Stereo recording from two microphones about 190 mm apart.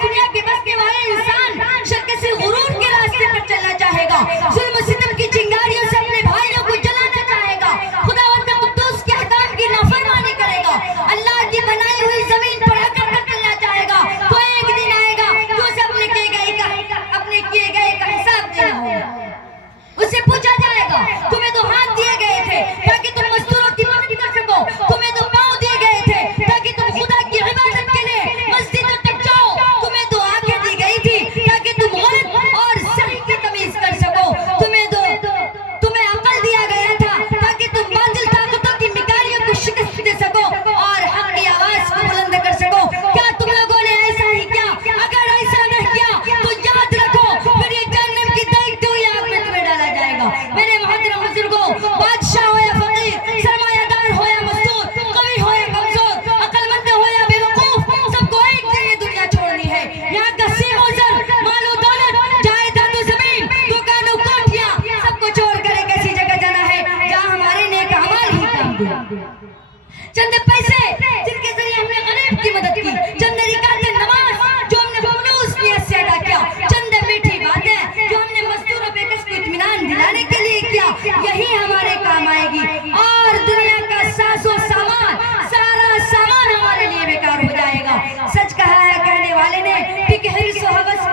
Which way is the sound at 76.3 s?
45° right (ahead or behind).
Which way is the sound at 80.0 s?
45° right (ahead or behind).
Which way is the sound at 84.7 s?
45° right (ahead or behind).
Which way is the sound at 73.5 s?
45° right (ahead or behind).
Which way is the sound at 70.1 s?
45° right (ahead or behind).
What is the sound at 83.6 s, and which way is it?
Music, 45° right (ahead or behind).